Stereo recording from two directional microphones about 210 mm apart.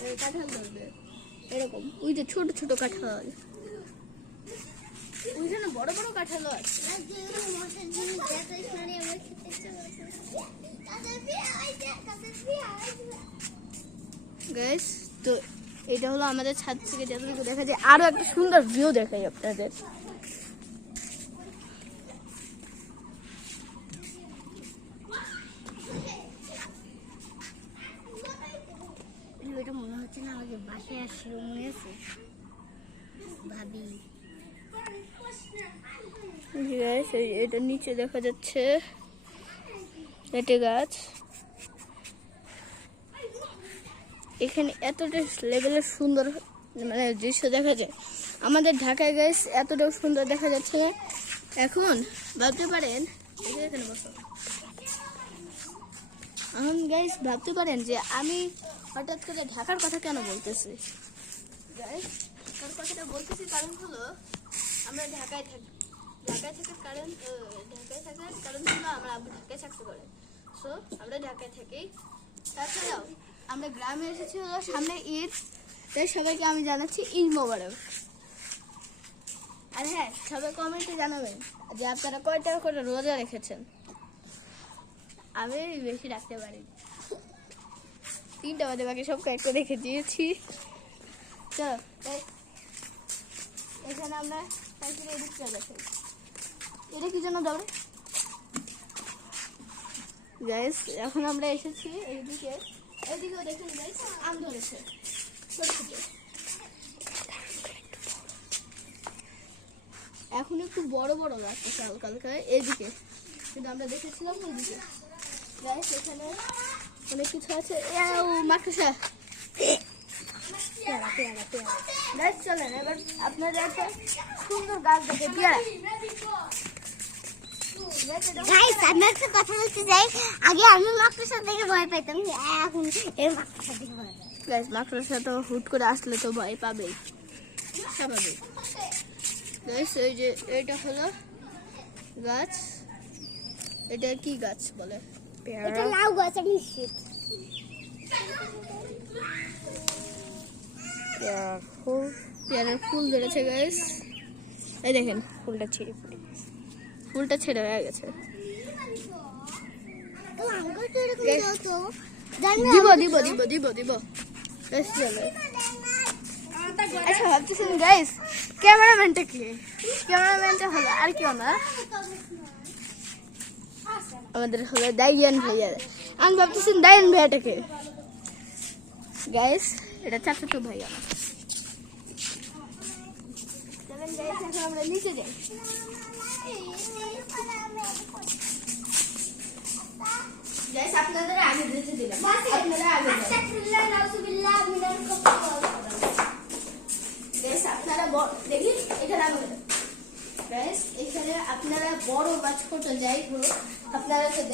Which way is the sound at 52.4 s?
60° right (ahead or behind).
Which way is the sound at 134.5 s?
15° right (ahead or behind).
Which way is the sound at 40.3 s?
Centre (ahead or behind).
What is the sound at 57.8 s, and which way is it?
Speech, 5° left (ahead or behind).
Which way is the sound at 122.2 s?
40° right (ahead or behind).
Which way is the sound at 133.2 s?
25° left (ahead or behind).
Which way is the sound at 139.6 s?
55° right (ahead or behind).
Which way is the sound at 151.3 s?
15° right (ahead or behind).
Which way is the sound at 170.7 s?
10° left (ahead or behind).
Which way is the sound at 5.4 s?
50° left (ahead or behind).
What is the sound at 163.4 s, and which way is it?
Speech, 55° right (ahead or behind).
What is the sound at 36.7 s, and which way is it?
A woman's voice, 10° right (ahead or behind).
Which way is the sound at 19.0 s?
15° right (ahead or behind).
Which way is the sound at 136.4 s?
20° right (ahead or behind).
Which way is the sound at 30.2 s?
25° right (ahead or behind).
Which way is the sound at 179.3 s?
20° right (ahead or behind).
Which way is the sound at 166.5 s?
40° left (ahead or behind).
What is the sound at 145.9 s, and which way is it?
Speech, 15° left (ahead or behind).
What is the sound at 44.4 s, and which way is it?
Speech, centre (ahead or behind).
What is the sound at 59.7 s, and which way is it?
Speech, centre (ahead or behind).